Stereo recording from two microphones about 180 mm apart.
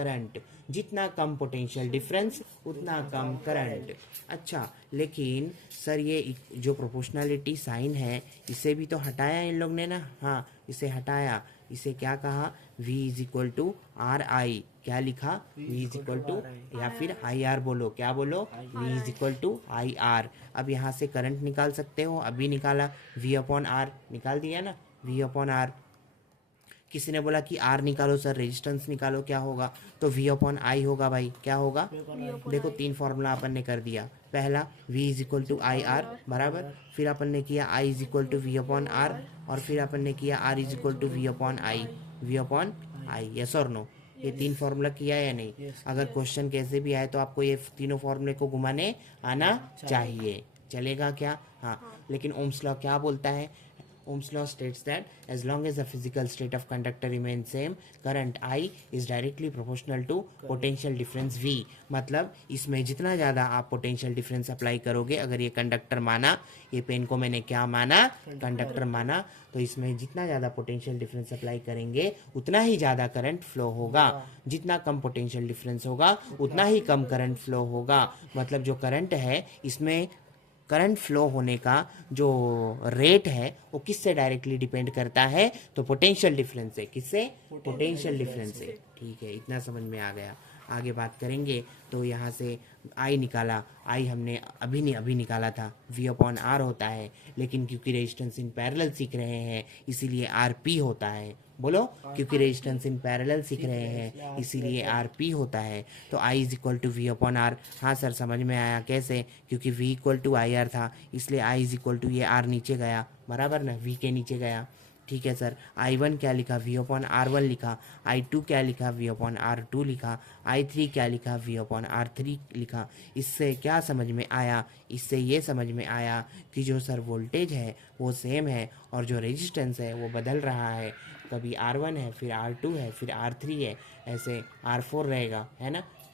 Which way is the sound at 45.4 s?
50° left (ahead or behind).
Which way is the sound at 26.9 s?
55° left (ahead or behind).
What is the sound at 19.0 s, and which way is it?
Speech, 45° left (ahead or behind).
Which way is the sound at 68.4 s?
45° left (ahead or behind).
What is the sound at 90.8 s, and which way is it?
Speech, 55° left (ahead or behind).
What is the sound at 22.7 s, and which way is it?
Speech, 55° left (ahead or behind).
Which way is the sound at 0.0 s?
40° left (ahead or behind).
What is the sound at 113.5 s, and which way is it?
Speech, 45° left (ahead or behind).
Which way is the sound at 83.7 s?
40° left (ahead or behind).